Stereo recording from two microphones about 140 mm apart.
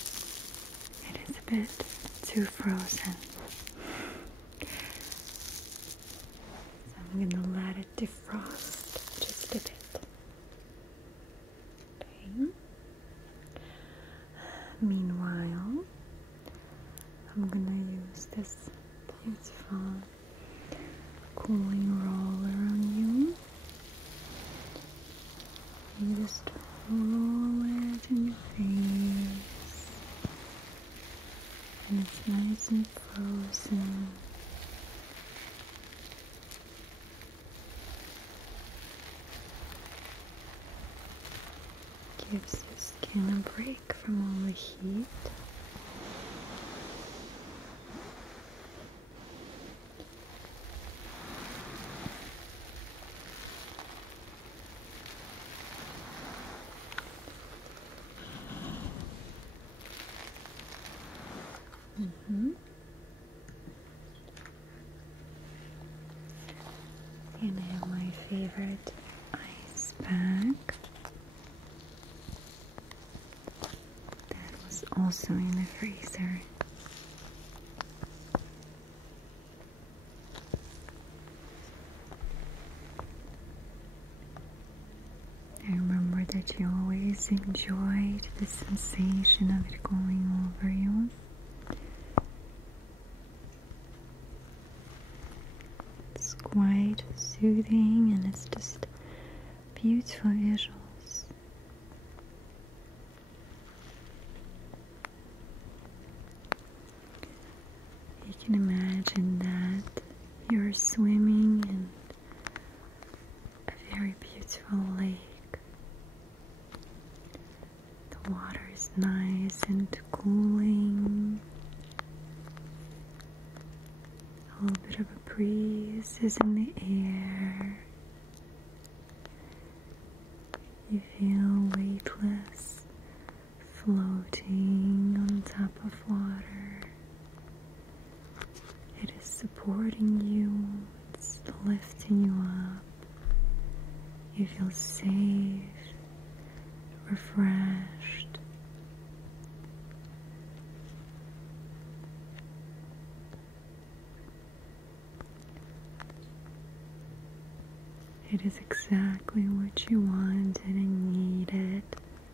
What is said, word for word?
It is a bit too frozen. So I'm gonna let it defrost just a bit. Okay. Meanwhile, I'm gonna use this beautiful cooling roller on you. You just roll it in your face, and it's nice and frozen. Gives your skin a break from all the heat. Mm-hmm. And I have my favorite ice pack. That was also in the freezer. I remember that you always enjoyed the sensation of it going over you. It's quite soothing, and it's just beautiful visuals. You can imagine that you're swimming in a very beautiful lake. The water is nice and cooling. A little bit of a breeze is in the air. You feel weightless, floating on top of water. It is supporting you, it's lifting you up. You feel safe, refreshed. It is exactly what you wanted and needed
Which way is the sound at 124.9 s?
15° right (ahead or behind).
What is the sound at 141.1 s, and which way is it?
Whispering, 15° right (ahead or behind).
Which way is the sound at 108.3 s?
15° right (ahead or behind).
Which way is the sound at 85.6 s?
15° right (ahead or behind).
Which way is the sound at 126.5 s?
15° right (ahead or behind).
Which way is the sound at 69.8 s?
15° right (ahead or behind).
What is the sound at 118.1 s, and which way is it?
Whispering, 15° right (ahead or behind).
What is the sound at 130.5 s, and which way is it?
Whispering, 15° right (ahead or behind).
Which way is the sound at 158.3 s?
10° right (ahead or behind).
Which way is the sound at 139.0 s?
15° right (ahead or behind).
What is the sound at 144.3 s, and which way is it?
Whispering, 15° right (ahead or behind).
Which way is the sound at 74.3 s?
20° right (ahead or behind).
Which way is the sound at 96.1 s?
Centre (ahead or behind).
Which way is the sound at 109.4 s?
15° right (ahead or behind).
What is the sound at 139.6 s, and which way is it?
Speech, 15° right (ahead or behind).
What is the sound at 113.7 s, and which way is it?
Whispering, 15° right (ahead or behind).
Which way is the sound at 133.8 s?
15° right (ahead or behind).